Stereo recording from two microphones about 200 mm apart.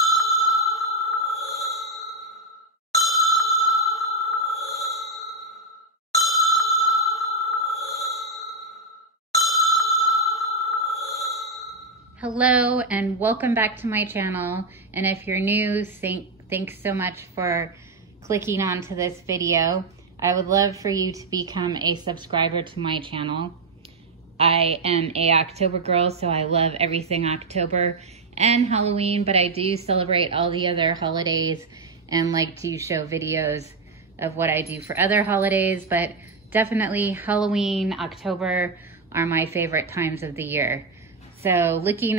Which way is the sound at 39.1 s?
10° right (ahead or behind).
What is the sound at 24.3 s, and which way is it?
A woman's voice, 30° right (ahead or behind).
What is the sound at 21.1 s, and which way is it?
A woman's voice, 20° right (ahead or behind).